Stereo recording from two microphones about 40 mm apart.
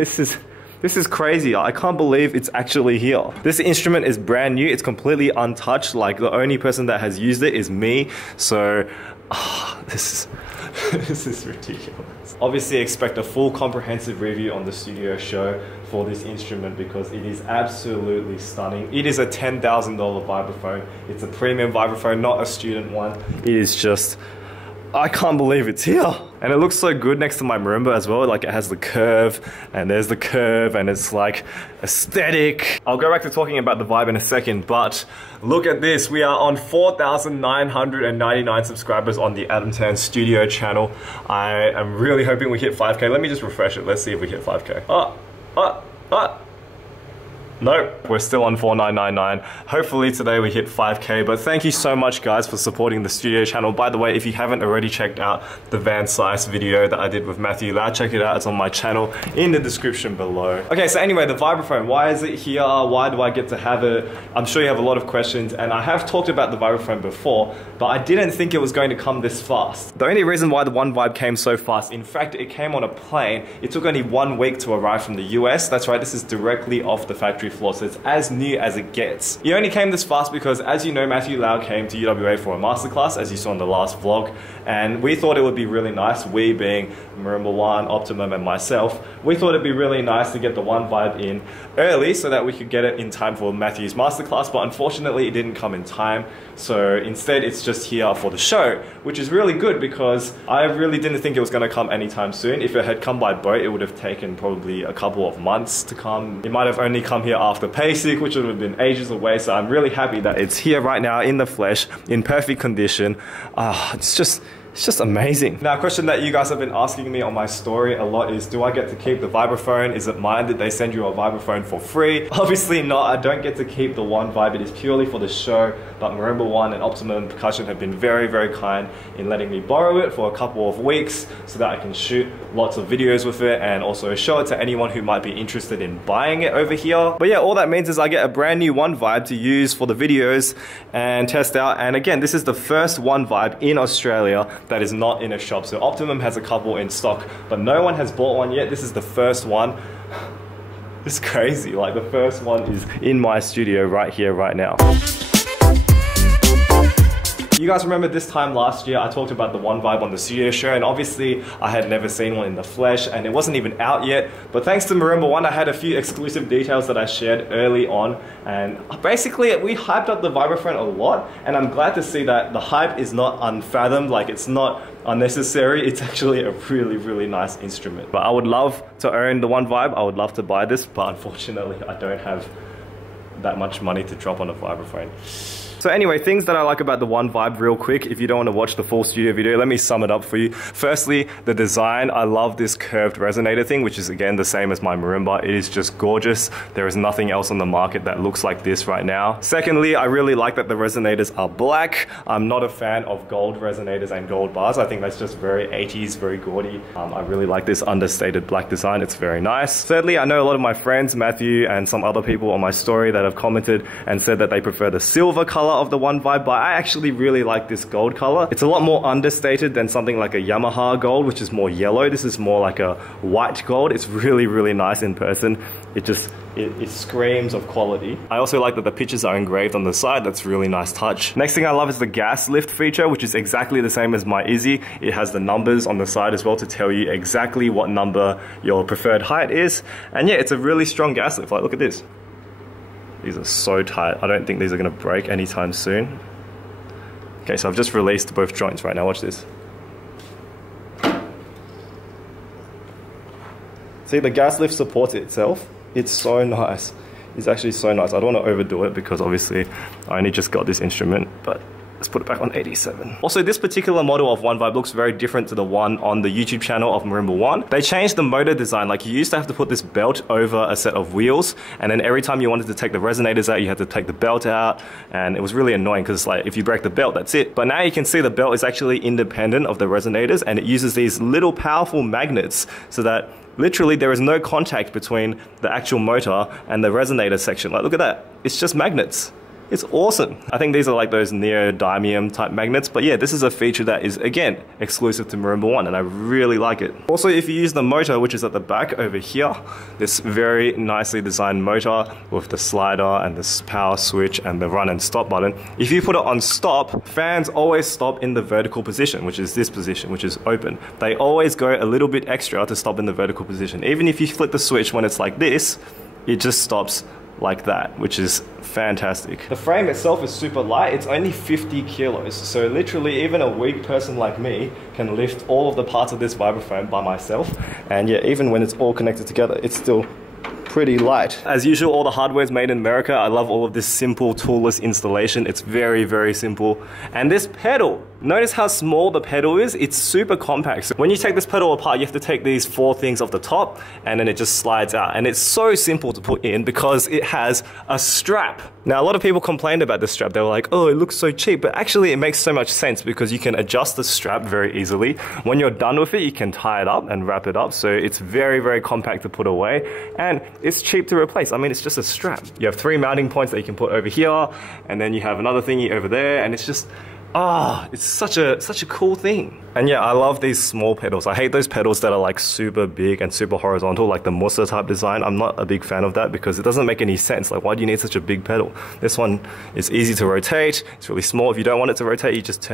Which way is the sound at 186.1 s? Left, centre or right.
Right.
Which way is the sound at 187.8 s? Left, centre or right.
Right.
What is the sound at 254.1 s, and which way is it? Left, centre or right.
Speech, left.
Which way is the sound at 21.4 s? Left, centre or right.
Centre.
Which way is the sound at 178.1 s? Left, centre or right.
Centre.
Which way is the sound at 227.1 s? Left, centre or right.
Centre.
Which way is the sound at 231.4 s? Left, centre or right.
Centre.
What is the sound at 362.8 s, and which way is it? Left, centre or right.
Speech, centre.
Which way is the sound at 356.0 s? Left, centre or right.
Right.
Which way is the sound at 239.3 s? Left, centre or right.
Left.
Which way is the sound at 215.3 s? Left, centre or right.
Left.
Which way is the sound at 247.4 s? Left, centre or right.
Centre.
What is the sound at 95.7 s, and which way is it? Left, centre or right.
Speech, centre.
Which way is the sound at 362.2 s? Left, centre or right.
Centre.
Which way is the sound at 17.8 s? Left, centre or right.
Left.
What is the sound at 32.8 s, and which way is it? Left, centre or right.
Speech, left.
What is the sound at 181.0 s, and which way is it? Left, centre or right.
Speech, centre.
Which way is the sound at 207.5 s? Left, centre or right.
Right.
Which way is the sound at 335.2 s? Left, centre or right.
Centre.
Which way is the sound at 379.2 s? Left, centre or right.
Centre.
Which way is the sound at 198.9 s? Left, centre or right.
Centre.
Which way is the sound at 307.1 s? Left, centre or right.
Centre.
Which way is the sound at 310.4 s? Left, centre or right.
Centre.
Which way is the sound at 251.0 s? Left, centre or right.
Centre.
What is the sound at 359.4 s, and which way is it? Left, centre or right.
Speech, right.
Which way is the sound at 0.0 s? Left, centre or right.
Right.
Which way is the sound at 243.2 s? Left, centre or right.
Left.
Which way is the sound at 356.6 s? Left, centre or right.
Right.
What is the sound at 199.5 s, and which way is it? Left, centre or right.
Speech, centre.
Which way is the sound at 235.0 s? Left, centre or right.
Left.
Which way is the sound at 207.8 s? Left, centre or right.
Centre.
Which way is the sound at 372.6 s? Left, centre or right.
Centre.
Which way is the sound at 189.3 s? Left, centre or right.
Right.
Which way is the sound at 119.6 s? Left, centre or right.
Centre.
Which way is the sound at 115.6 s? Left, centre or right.
Centre.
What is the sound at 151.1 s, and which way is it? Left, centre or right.
Speech, centre.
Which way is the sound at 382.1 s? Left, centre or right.
Right.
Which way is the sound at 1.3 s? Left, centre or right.
Centre.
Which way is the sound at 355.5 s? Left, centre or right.
Right.